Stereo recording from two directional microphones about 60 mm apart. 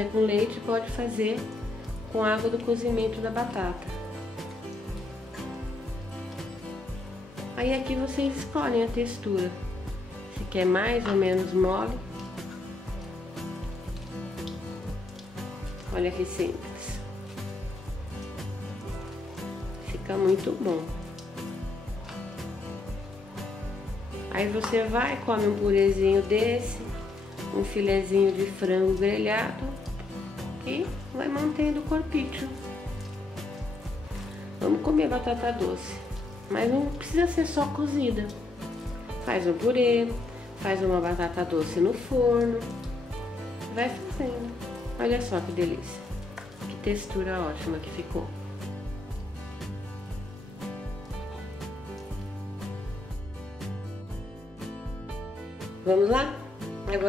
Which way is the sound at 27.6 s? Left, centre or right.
Centre.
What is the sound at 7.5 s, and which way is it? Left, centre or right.
A woman's voice, centre.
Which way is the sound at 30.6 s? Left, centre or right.
Right.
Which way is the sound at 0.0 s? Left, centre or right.
Right.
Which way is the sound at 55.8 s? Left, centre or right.
Centre.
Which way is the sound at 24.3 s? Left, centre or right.
Centre.